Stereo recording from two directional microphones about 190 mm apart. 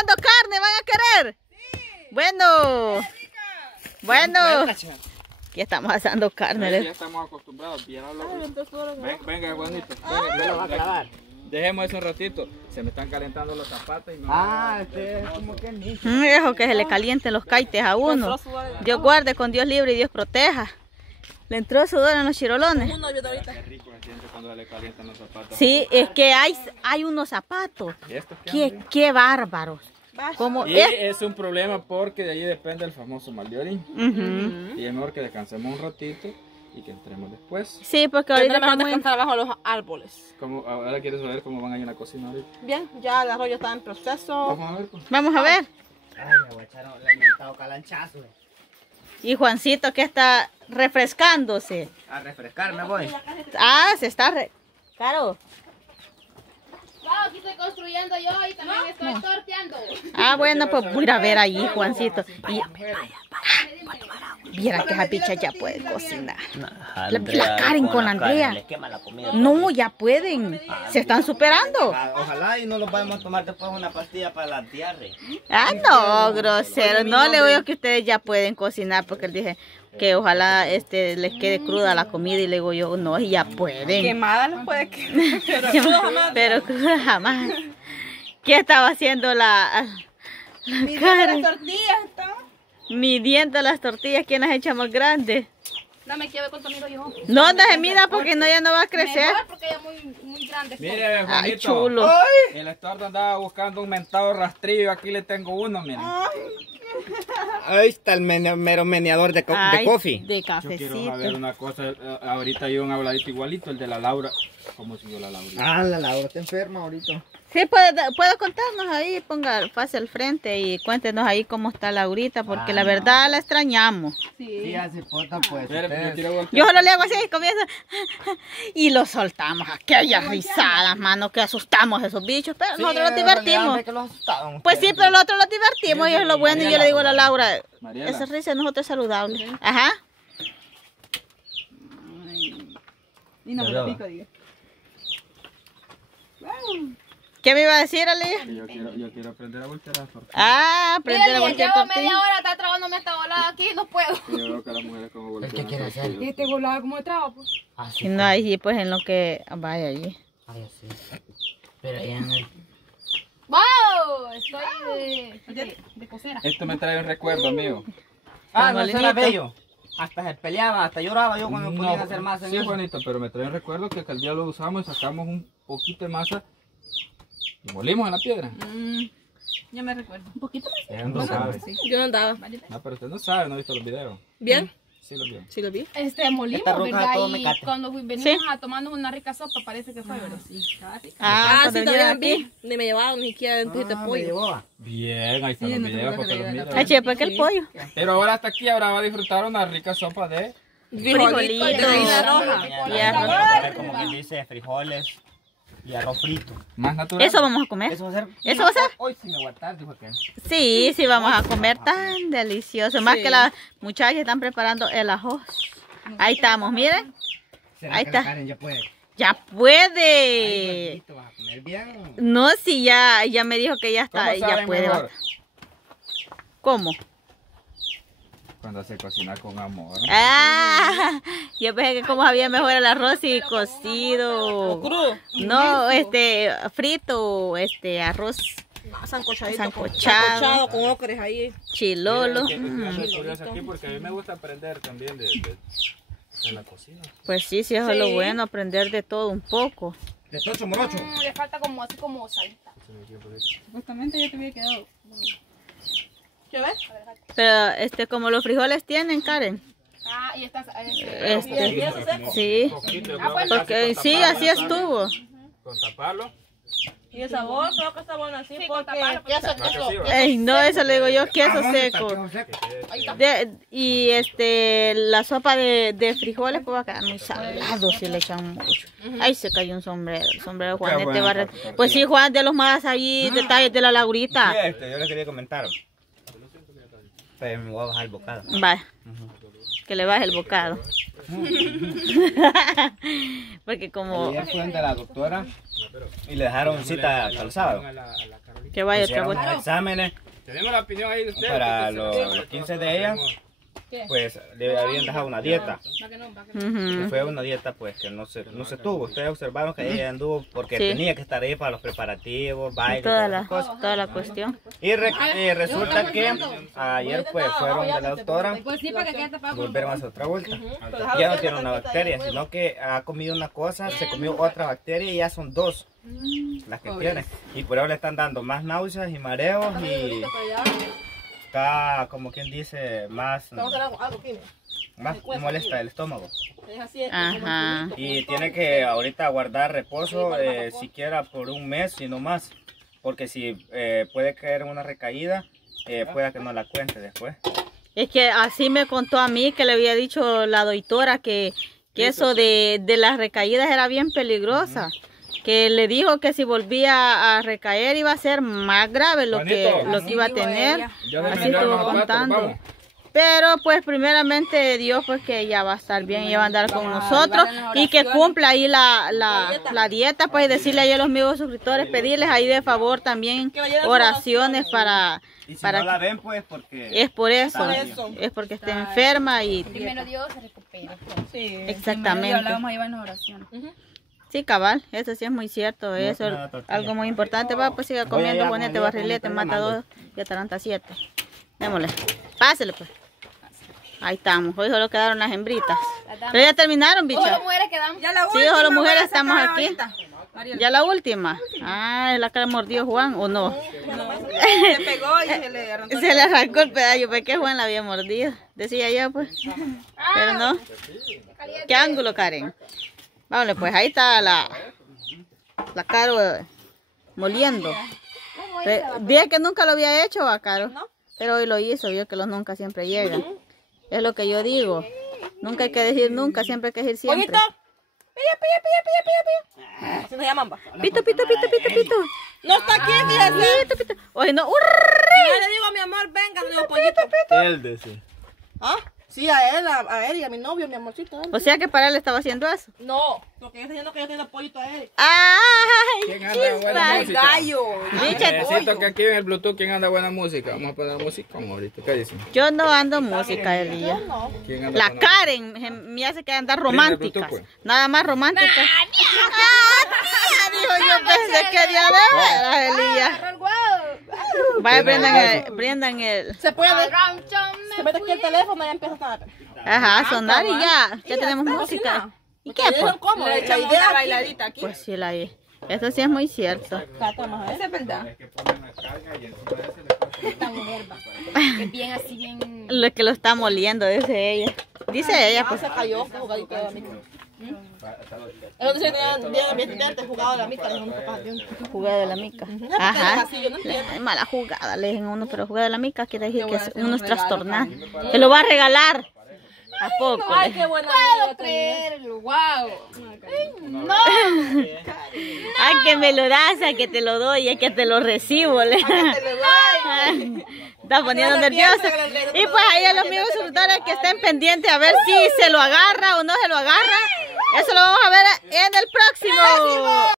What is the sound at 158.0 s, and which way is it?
Speech, 5° right (ahead or behind).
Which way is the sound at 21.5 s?
15° left (ahead or behind).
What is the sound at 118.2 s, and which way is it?
Speech, centre (ahead or behind).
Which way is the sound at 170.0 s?
15° left (ahead or behind).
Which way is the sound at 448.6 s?
45° left (ahead or behind).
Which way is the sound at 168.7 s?
5° right (ahead or behind).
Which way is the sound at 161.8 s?
25° left (ahead or behind).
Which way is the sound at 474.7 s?
Centre (ahead or behind).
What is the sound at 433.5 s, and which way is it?
Speech, 5° left (ahead or behind).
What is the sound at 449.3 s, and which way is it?
Speech, 45° left (ahead or behind).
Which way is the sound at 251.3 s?
5° right (ahead or behind).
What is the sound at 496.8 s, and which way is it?
A woman's voice, centre (ahead or behind).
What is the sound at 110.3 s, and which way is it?
Speech, 25° left (ahead or behind).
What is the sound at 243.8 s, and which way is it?
Speech, 10° right (ahead or behind).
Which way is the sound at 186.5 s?
30° left (ahead or behind).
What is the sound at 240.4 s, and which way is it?
Speech, 35° left (ahead or behind).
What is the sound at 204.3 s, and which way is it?
Speech, 25° left (ahead or behind).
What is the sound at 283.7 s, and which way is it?
Speech, centre (ahead or behind).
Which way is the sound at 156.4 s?
25° right (ahead or behind).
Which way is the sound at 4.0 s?
Centre (ahead or behind).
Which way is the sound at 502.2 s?
Centre (ahead or behind).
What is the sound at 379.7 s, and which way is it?
A woman's voice, 10° left (ahead or behind).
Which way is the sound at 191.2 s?
10° right (ahead or behind).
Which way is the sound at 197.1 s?
5° left (ahead or behind).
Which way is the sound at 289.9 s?
5° left (ahead or behind).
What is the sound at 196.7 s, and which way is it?
Speech, 10° right (ahead or behind).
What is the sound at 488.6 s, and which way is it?
Speech, 25° right (ahead or behind).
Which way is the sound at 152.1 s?
30° right (ahead or behind).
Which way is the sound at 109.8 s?
45° left (ahead or behind).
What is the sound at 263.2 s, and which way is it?
Speech, 15° right (ahead or behind).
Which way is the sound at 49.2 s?
Centre (ahead or behind).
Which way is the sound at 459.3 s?
Centre (ahead or behind).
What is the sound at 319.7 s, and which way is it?
Speech, 10° left (ahead or behind).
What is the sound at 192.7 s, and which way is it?
Speech, 50° left (ahead or behind).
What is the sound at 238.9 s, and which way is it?
Speech, 15° left (ahead or behind).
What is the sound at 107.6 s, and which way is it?
A man's voice, 40° left (ahead or behind).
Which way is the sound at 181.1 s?
20° left (ahead or behind).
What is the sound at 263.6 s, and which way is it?
Speech, 5° left (ahead or behind).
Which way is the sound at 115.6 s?
45° right (ahead or behind).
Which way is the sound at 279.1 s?
Centre (ahead or behind).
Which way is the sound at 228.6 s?
15° left (ahead or behind).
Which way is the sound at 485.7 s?
30° right (ahead or behind).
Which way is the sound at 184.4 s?
50° left (ahead or behind).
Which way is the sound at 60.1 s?
5° left (ahead or behind).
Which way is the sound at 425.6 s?
20° left (ahead or behind).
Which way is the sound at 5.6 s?
Centre (ahead or behind).